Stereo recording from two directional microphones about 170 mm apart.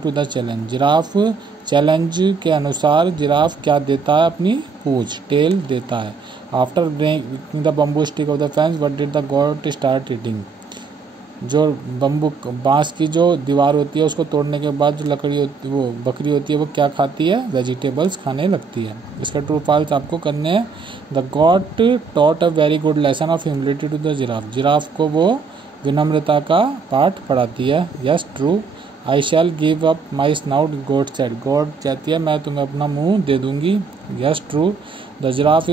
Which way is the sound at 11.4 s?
25° right (ahead or behind).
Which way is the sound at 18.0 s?
25° right (ahead or behind).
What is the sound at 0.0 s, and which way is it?
Speech, 25° right (ahead or behind).